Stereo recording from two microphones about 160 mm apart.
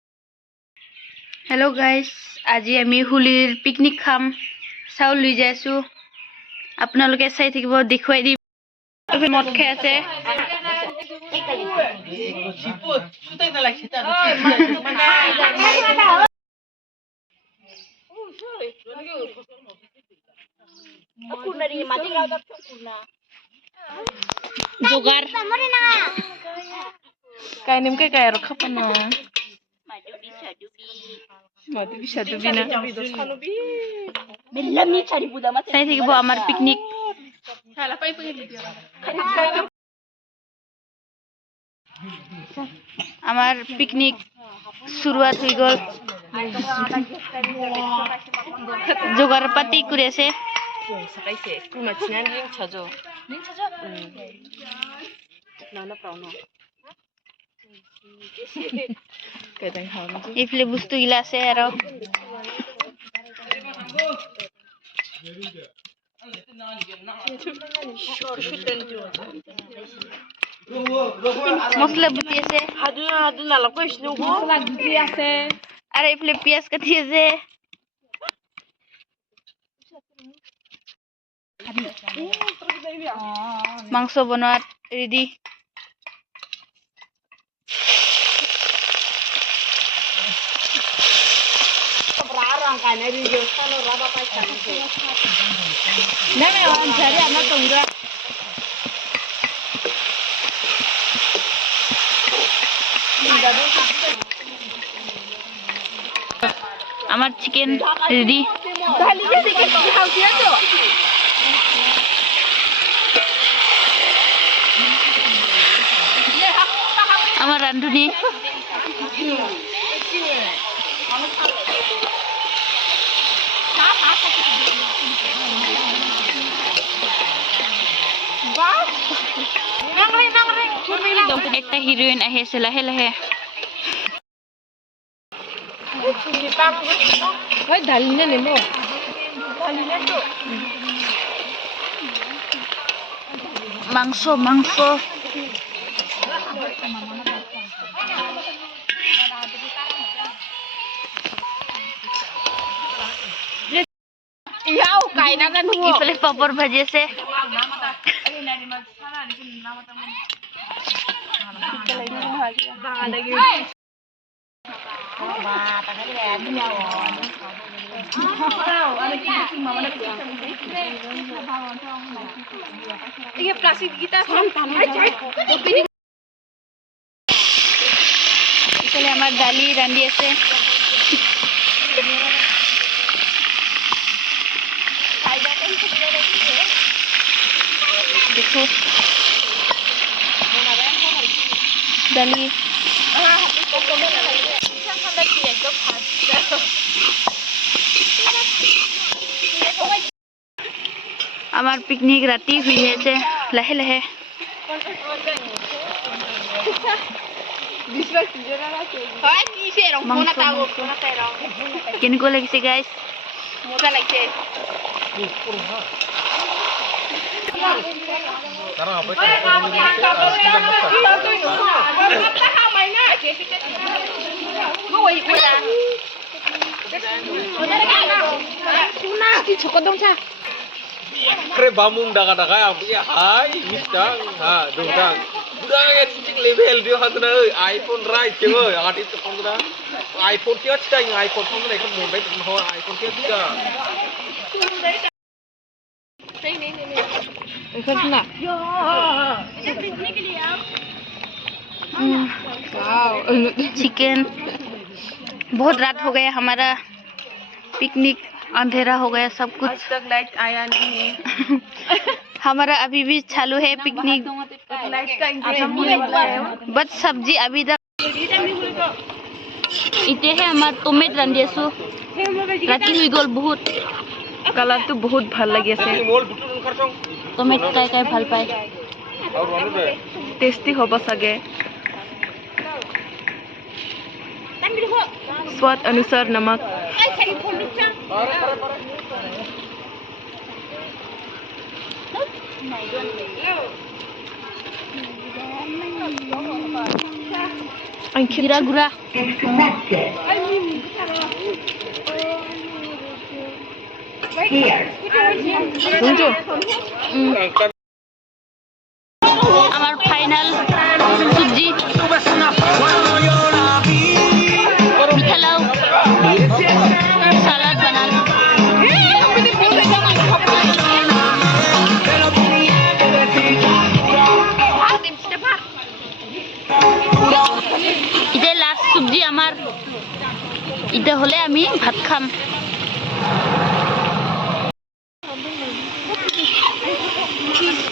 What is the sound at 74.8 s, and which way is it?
Speech, 55° left (ahead or behind).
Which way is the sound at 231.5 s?
25° right (ahead or behind).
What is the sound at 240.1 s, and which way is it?
Speech, 15° left (ahead or behind).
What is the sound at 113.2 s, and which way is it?
Music, 35° right (ahead or behind).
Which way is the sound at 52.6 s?
35° right (ahead or behind).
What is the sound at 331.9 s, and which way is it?
Speech, 10° left (ahead or behind).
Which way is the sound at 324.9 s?
Centre (ahead or behind).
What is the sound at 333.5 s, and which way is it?
Vehicle, 5° left (ahead or behind).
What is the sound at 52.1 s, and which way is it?
A man's voice, 50° right (ahead or behind).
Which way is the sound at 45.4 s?
5° left (ahead or behind).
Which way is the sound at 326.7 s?
60° right (ahead or behind).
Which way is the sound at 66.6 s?
55° left (ahead or behind).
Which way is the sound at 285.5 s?
Centre (ahead or behind).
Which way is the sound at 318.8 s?
75° left (ahead or behind).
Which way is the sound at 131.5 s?
Centre (ahead or behind).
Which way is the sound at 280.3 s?
5° left (ahead or behind).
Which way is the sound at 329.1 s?
Centre (ahead or behind).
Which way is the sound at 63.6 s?
60° left (ahead or behind).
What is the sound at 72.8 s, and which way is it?
Speech, 30° right (ahead or behind).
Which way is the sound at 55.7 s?
20° right (ahead or behind).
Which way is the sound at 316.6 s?
60° right (ahead or behind).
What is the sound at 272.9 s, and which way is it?
A man's voice, 5° left (ahead or behind).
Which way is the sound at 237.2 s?
5° left (ahead or behind).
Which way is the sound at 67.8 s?
50° left (ahead or behind).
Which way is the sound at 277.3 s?
30° left (ahead or behind).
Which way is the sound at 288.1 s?
40° right (ahead or behind).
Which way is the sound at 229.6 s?
65° left (ahead or behind).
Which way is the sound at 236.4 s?
20° right (ahead or behind).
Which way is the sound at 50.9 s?
80° right.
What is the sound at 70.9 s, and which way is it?
Speech, 35° left (ahead or behind).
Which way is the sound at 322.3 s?
55° right (ahead or behind).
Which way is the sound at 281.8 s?
60° right (ahead or behind).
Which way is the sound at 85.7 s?
60° right (ahead or behind).